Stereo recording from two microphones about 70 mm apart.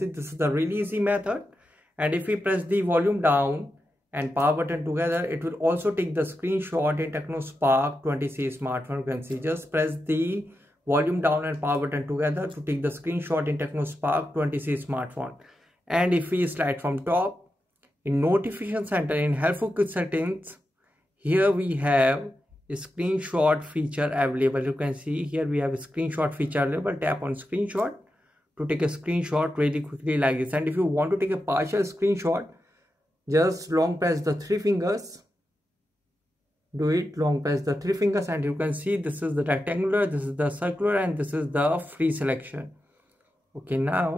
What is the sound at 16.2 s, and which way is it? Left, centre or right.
Speech, right.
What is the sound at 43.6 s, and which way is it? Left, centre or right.
Speech, right.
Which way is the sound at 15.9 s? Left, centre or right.
Centre.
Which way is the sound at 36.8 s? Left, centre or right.
Right.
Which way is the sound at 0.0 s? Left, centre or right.
Right.